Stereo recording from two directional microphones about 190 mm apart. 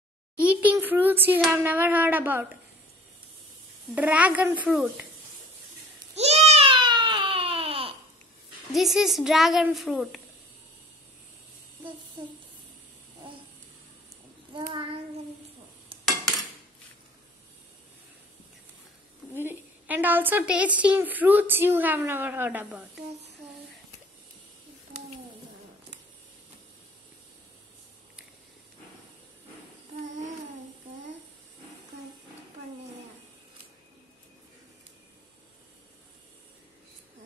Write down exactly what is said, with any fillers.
Eating fruits you have never heard about. Dragon fruit. Yeah! This is dragon fruit. This is uh, dragon fruit. And also tasting fruits you have never heard about.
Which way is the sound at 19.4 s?
10° right (ahead or behind).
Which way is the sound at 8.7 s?
Centre (ahead or behind).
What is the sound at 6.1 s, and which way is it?
Baby cry, 35° right (ahead or behind).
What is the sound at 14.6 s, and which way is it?
Child singing, 25° right (ahead or behind).